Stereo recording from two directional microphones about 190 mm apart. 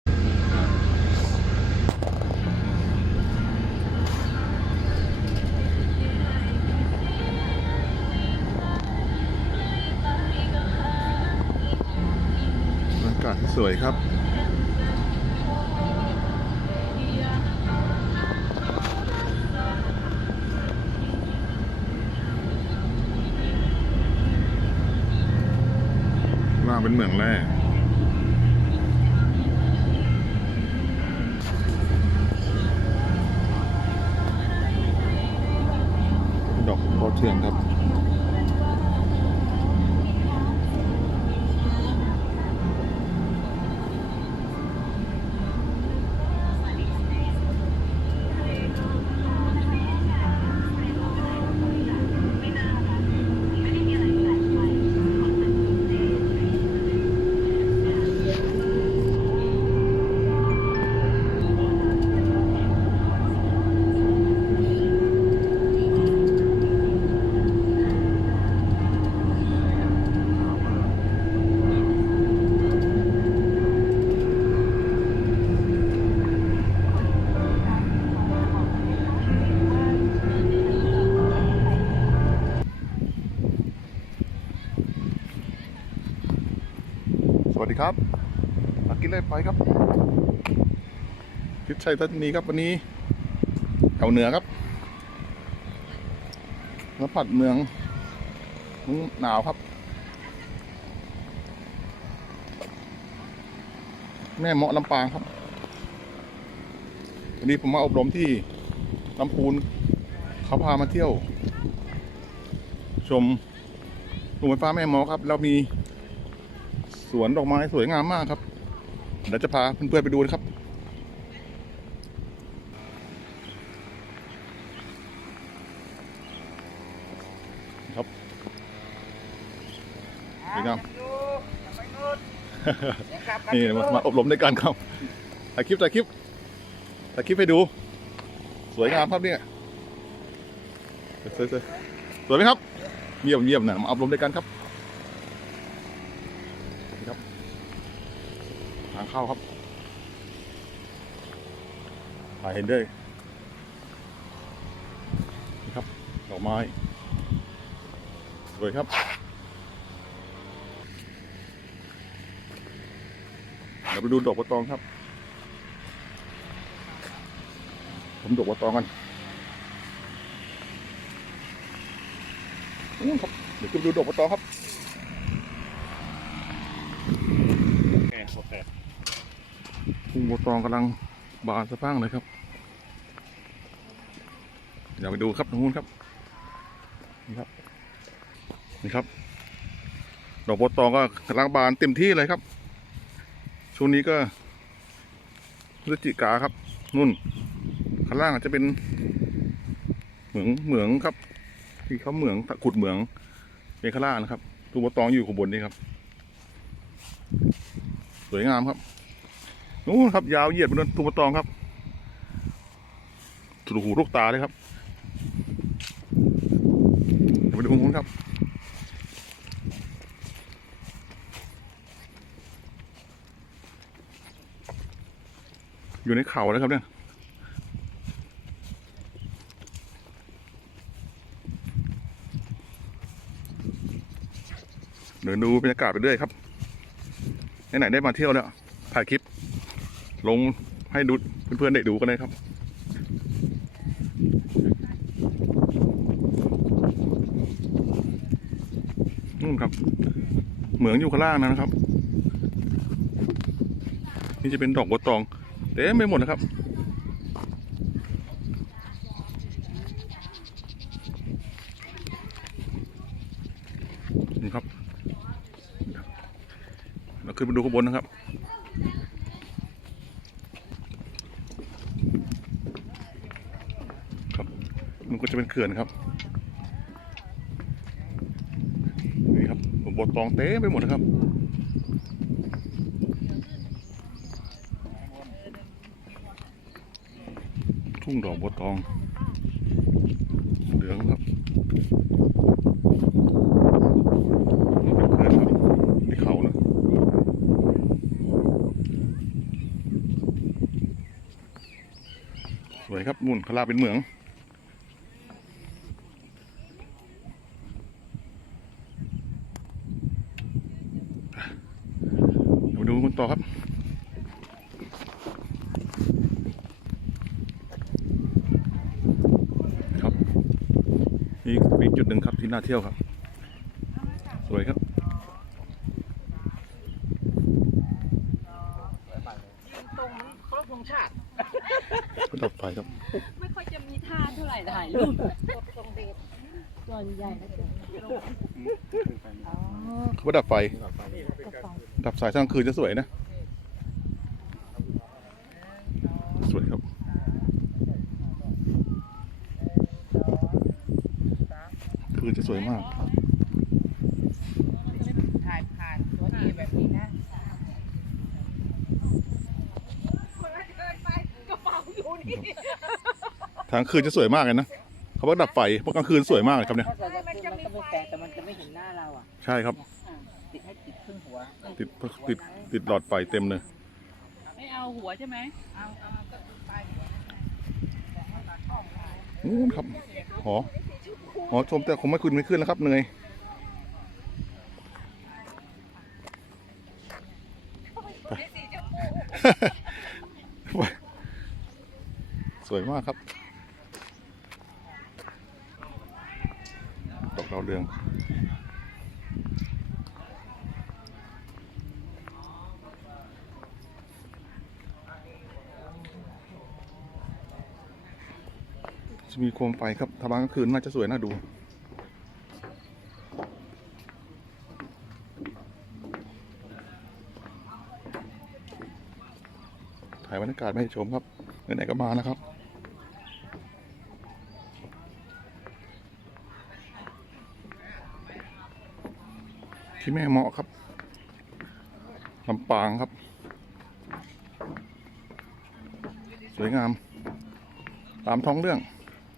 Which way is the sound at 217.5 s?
15° right (ahead or behind).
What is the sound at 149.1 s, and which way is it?
Speech, centre (ahead or behind).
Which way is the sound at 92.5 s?
5° right (ahead or behind).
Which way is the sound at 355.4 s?
60° right (ahead or behind).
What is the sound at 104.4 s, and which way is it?
Speech, 5° left (ahead or behind).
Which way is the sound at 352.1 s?
Centre (ahead or behind).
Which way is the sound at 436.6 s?
15° right (ahead or behind).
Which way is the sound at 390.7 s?
10° right (ahead or behind).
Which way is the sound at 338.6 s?
45° left (ahead or behind).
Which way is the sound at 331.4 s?
30° left (ahead or behind).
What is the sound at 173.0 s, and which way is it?
Speech, 55° right (ahead or behind).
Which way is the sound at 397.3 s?
5° right (ahead or behind).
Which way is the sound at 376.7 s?
55° right (ahead or behind).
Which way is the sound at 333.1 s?
35° left (ahead or behind).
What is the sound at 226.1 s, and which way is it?
Speech, 10° right (ahead or behind).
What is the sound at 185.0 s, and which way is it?
Speech, 10° right (ahead or behind).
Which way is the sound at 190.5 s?
10° right (ahead or behind).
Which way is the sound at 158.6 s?
Centre (ahead or behind).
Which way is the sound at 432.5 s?
10° right (ahead or behind).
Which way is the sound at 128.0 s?
Centre (ahead or behind).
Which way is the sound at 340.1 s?
5° right (ahead or behind).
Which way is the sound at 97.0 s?
Centre (ahead or behind).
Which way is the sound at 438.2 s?
15° right (ahead or behind).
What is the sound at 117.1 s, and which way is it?
Speech, 10° right (ahead or behind).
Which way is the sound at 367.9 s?
35° left (ahead or behind).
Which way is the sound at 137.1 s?
Centre (ahead or behind).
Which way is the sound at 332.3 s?
Centre (ahead or behind).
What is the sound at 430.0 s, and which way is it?
Speech, 10° right (ahead or behind).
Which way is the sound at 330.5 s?
50° left (ahead or behind).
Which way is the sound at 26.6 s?
5° left (ahead or behind).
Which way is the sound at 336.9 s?
20° left (ahead or behind).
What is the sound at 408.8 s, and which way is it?
Speech, centre (ahead or behind).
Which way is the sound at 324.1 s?
5° right (ahead or behind).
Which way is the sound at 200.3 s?
5° right (ahead or behind).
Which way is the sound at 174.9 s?
60° right (ahead or behind).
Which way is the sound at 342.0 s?
5° right (ahead or behind).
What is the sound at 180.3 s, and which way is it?
Speech, 15° right (ahead or behind).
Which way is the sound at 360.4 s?
60° right (ahead or behind).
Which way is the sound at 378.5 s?
60° left (ahead or behind).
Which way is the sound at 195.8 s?
5° right (ahead or behind).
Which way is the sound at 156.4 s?
Centre (ahead or behind).